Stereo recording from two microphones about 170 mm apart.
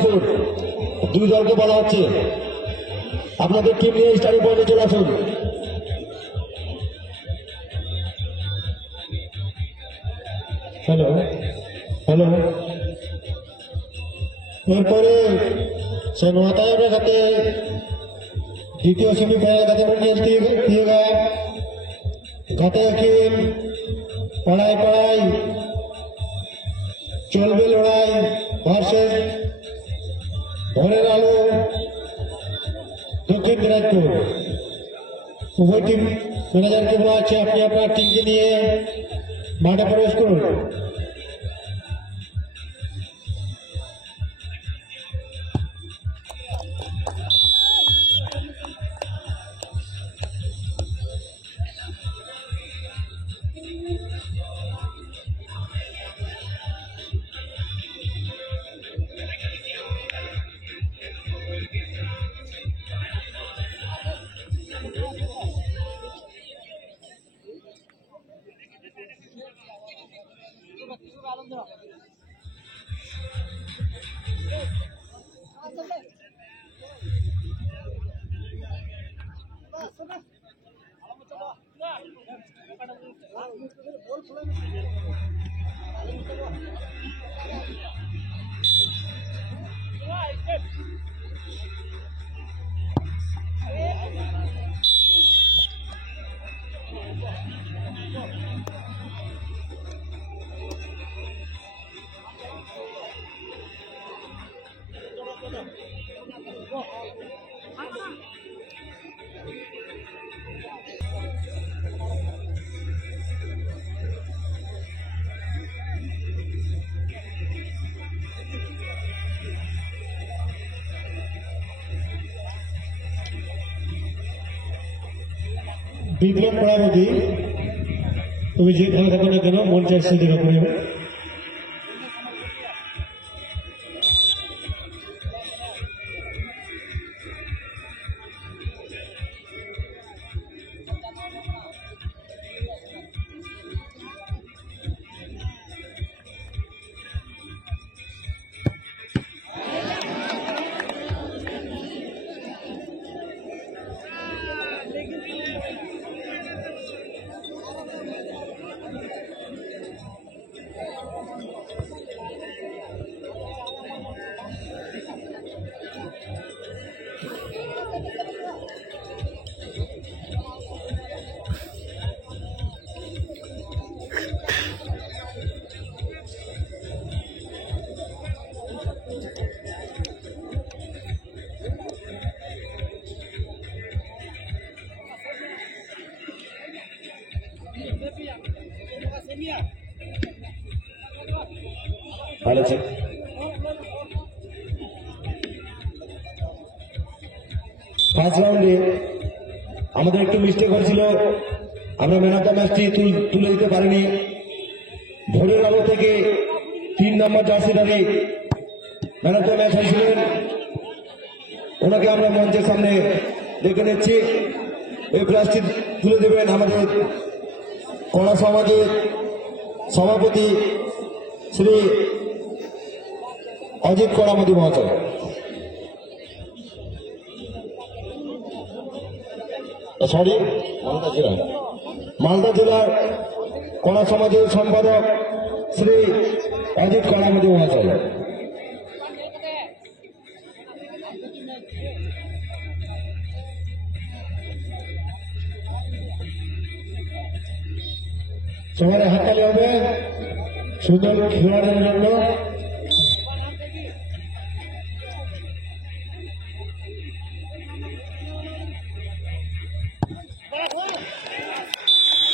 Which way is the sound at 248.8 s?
65° right (ahead or behind).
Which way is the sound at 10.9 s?
5° right (ahead or behind).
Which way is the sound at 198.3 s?
60° right (ahead or behind).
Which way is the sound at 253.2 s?
65° right (ahead or behind).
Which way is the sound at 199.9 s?
65° right (ahead or behind).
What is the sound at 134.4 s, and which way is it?
Music, 55° right (ahead or behind).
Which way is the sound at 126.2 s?
55° right (ahead or behind).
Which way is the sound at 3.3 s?
25° right (ahead or behind).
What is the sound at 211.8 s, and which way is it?
A man's voice, 70° right (ahead or behind).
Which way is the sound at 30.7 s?
45° right (ahead or behind).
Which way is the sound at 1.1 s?
30° right (ahead or behind).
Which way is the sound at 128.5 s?
55° right (ahead or behind).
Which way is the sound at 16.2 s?
35° right (ahead or behind).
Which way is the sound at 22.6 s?
45° right (ahead or behind).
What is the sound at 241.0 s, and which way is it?
Speech, 60° right (ahead or behind).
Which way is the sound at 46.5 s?
40° right (ahead or behind).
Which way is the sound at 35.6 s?
45° right (ahead or behind).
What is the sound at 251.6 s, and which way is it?
A man's voice, 60° right (ahead or behind).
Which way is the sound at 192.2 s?
60° right (ahead or behind).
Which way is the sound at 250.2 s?
65° right (ahead or behind).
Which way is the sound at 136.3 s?
55° right (ahead or behind).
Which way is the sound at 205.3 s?
65° right (ahead or behind).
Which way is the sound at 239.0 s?
55° right (ahead or behind).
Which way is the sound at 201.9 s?
60° right (ahead or behind).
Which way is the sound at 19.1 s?
45° right (ahead or behind).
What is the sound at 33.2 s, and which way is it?
A man's voice, 45° right (ahead or behind).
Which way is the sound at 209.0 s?
65° right (ahead or behind).